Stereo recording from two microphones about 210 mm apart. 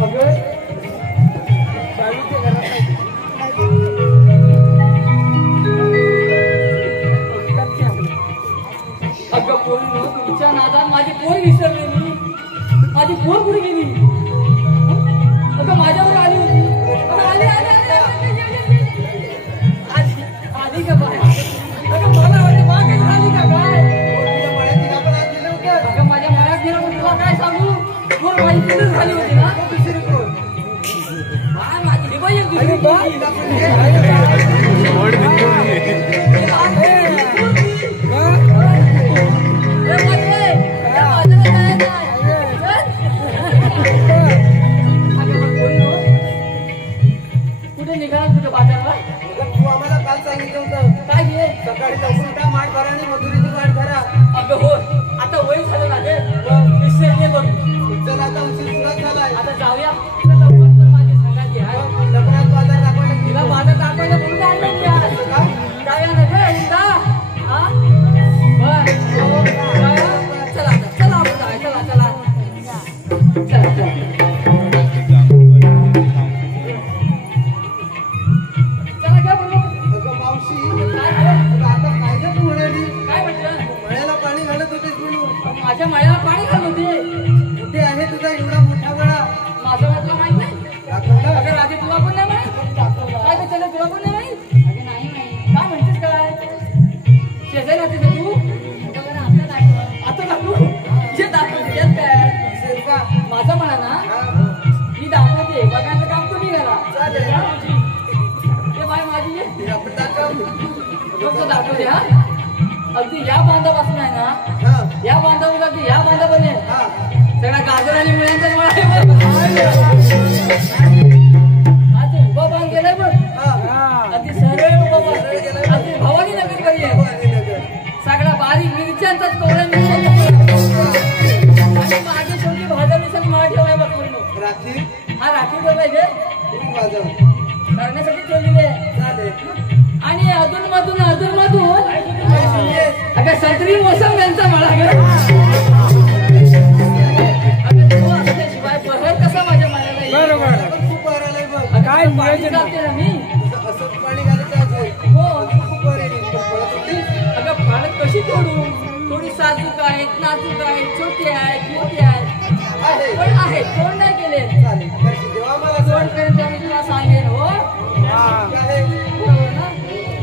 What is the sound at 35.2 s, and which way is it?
Music, 45° left (ahead or behind).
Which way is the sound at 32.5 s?
45° left (ahead or behind).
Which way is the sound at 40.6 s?
45° left (ahead or behind).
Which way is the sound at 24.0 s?
45° left (ahead or behind).